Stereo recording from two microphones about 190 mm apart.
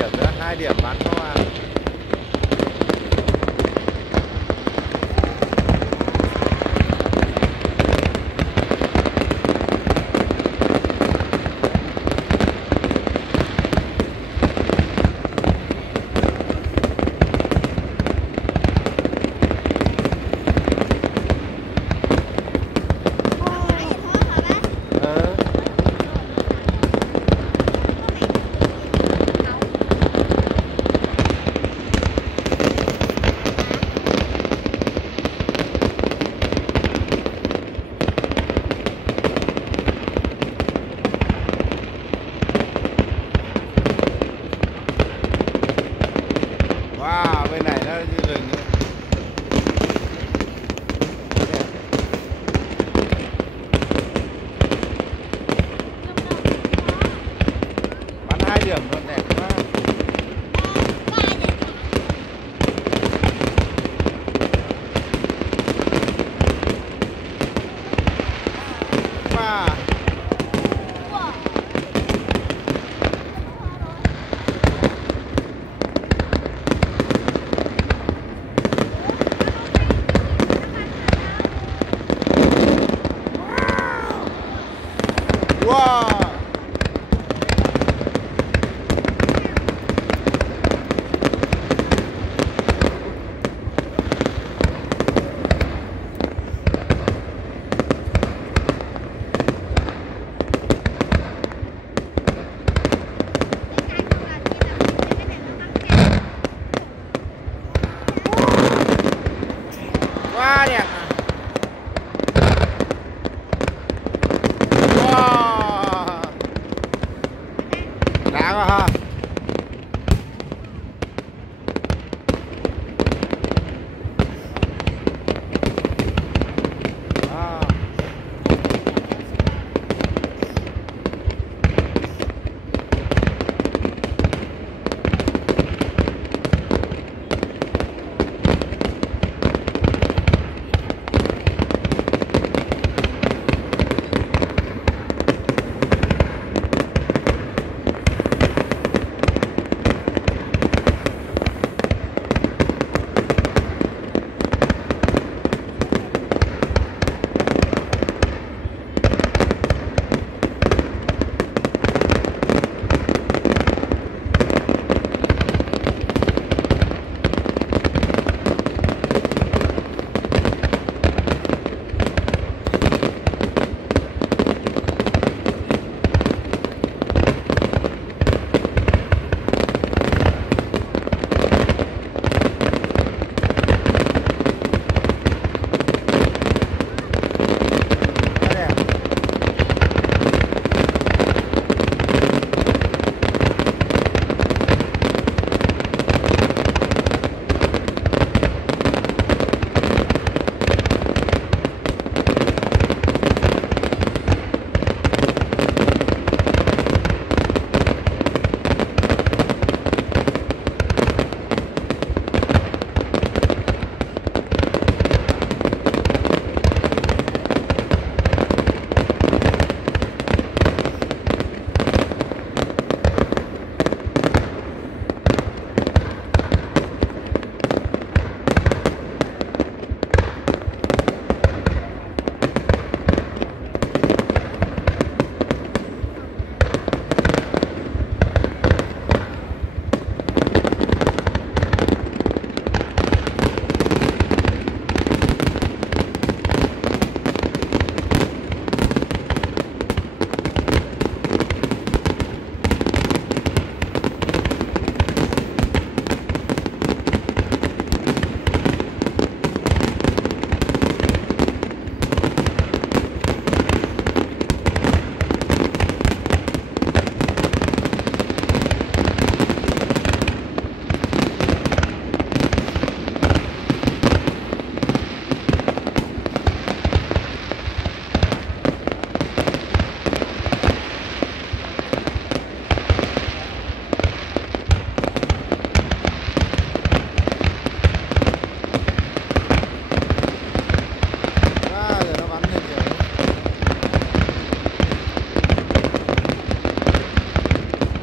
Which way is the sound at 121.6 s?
30° left (ahead or behind).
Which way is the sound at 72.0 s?
5° right (ahead or behind).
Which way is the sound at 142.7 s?
Centre (ahead or behind).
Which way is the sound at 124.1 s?
Centre (ahead or behind).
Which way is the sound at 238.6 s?
Centre (ahead or behind).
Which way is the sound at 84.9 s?
Centre (ahead or behind).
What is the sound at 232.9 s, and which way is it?
Fireworks, 35° left (ahead or behind).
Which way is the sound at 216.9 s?
5° right (ahead or behind).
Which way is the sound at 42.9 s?
Centre (ahead or behind).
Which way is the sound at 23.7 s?
35° left (ahead or behind).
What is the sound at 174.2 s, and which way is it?
Fireworks, 25° left (ahead or behind).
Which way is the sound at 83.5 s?
Centre (ahead or behind).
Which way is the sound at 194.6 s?
5° right (ahead or behind).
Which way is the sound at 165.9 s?
5° right (ahead or behind).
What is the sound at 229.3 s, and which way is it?
Fireworks, 30° left (ahead or behind).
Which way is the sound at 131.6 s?
5° right (ahead or behind).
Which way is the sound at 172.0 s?
5° right (ahead or behind).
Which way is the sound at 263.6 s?
30° left (ahead or behind).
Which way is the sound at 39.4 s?
35° left (ahead or behind).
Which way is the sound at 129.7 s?
30° left (ahead or behind).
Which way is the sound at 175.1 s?
5° right (ahead or behind).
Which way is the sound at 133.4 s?
30° left (ahead or behind).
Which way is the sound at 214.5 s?
5° right (ahead or behind).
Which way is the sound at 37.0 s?
35° left (ahead or behind).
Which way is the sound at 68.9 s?
Centre (ahead or behind).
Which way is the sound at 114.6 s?
Centre (ahead or behind).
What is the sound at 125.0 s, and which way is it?
Fireworks, 25° left (ahead or behind).